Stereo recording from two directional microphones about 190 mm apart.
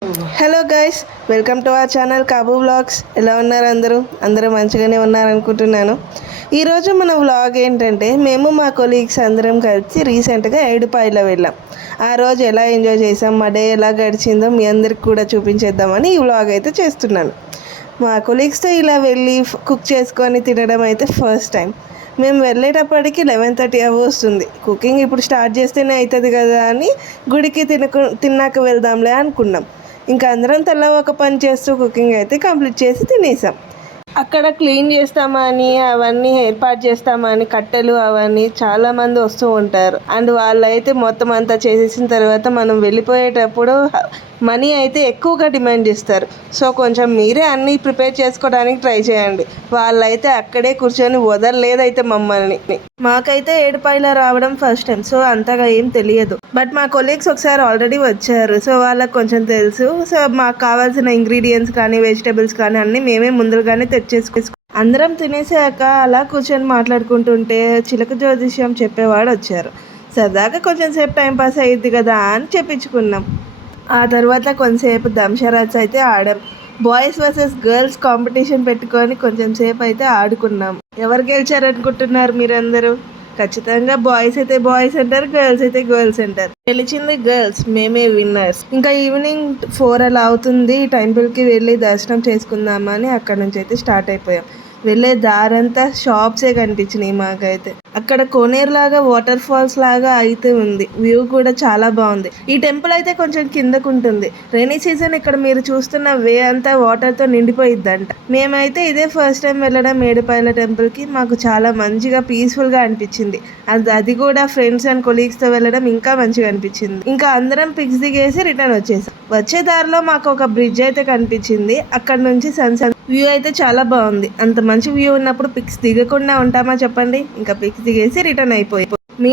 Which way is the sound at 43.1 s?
20° right (ahead or behind).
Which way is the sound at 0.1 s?
50° right (ahead or behind).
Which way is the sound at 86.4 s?
20° right (ahead or behind).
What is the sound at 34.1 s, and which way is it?
Speech, 30° right (ahead or behind).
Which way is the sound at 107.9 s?
20° right (ahead or behind).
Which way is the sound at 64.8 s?
15° right (ahead or behind).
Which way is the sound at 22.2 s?
40° right (ahead or behind).